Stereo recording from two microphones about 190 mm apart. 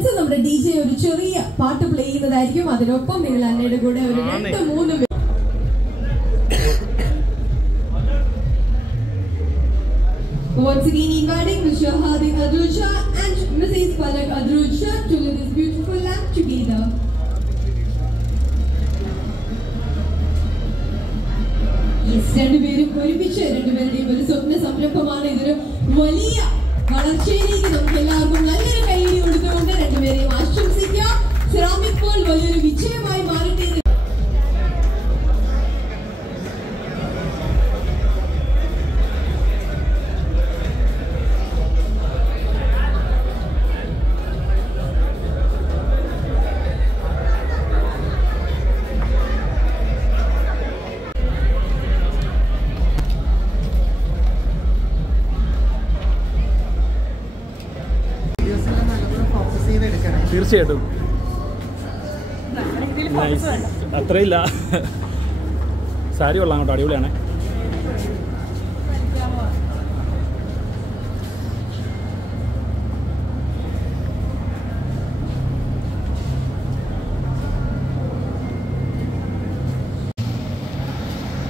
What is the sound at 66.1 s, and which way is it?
Speech, 25° right (ahead or behind).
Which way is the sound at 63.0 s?
30° right (ahead or behind).